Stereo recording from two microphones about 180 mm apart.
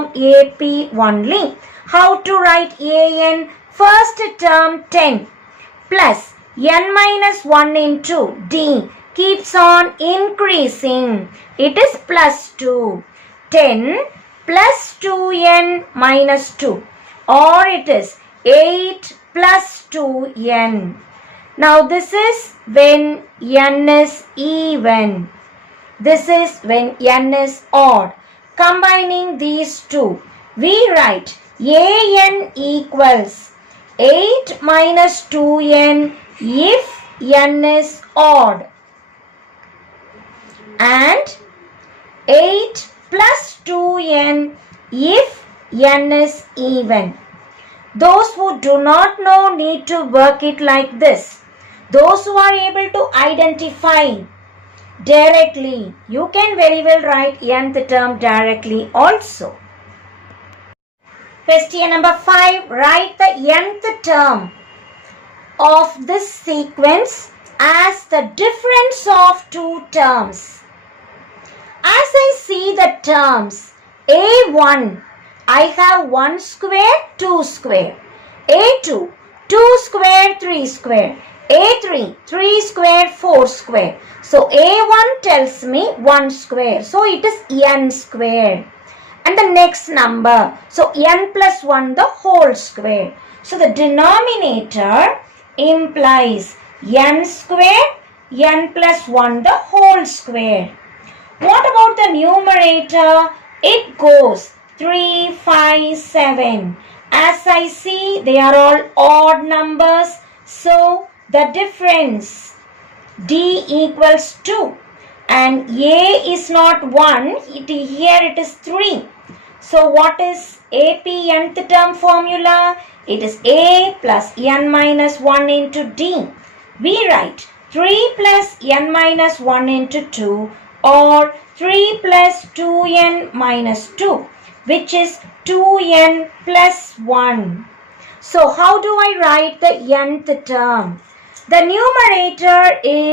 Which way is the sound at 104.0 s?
40° right (ahead or behind).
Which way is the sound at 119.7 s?
35° right (ahead or behind).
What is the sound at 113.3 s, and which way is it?
Speech, 35° right (ahead or behind).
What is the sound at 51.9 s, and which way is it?
A child's voice, 25° right (ahead or behind).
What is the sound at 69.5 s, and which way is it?
A child's voice, 20° right (ahead or behind).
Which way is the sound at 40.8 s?
20° right (ahead or behind).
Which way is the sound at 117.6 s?
35° right (ahead or behind).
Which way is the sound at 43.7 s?
25° right (ahead or behind).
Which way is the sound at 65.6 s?
20° right (ahead or behind).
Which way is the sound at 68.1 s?
30° right (ahead or behind).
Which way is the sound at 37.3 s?
20° right (ahead or behind).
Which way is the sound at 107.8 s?
35° right (ahead or behind).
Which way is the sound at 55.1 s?
25° right (ahead or behind).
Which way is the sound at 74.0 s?
20° right (ahead or behind).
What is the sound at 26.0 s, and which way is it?
A child's voice, 20° right (ahead or behind).